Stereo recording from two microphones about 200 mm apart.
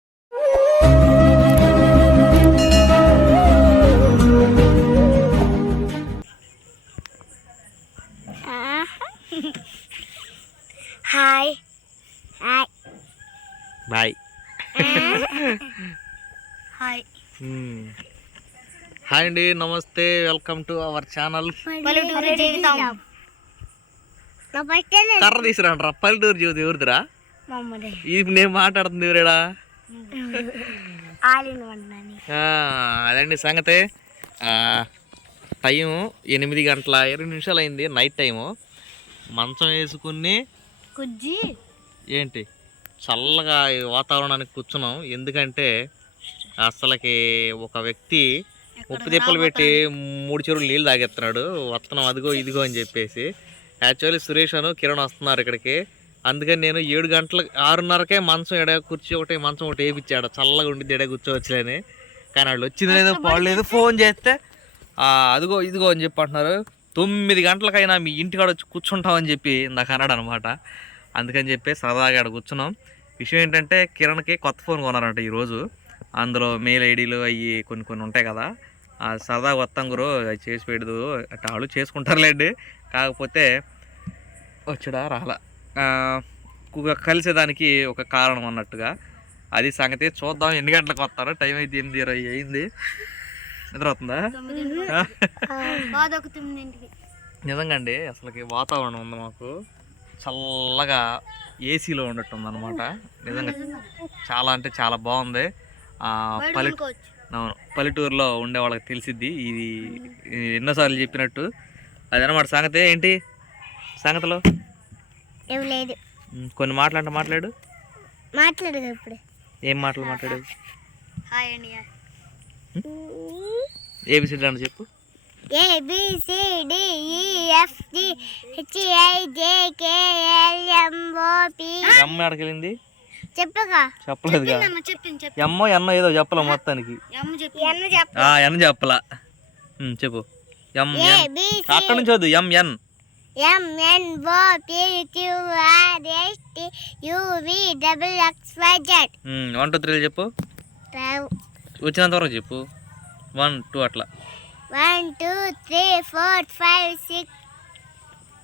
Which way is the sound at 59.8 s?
10° right (ahead or behind).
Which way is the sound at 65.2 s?
75° left (ahead or behind).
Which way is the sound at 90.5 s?
5° right (ahead or behind).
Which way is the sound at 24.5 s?
10° right (ahead or behind).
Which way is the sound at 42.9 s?
20° left (ahead or behind).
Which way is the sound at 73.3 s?
10° right (ahead or behind).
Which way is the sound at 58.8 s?
25° left (ahead or behind).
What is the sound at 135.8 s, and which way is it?
A child's voice, 10° right (ahead or behind).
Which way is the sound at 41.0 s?
15° left (ahead or behind).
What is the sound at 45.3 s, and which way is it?
Speech, 10° right (ahead or behind).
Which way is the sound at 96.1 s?
20° right (ahead or behind).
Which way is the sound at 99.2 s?
35° left (ahead or behind).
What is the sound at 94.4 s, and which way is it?
Speech, 20° right (ahead or behind).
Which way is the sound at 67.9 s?
5° right (ahead or behind).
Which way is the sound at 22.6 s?
10° right (ahead or behind).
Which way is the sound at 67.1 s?
5° right (ahead or behind).